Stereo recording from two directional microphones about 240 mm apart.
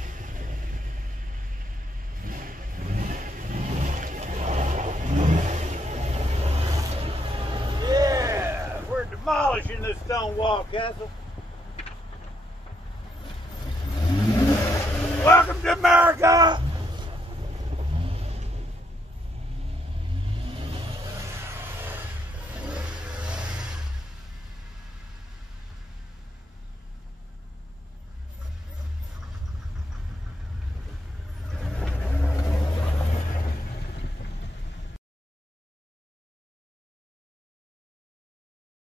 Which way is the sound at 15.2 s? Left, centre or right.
Centre.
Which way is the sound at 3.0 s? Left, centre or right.
Right.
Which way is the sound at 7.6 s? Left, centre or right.
Centre.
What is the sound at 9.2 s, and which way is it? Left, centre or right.
Vehicle, centre.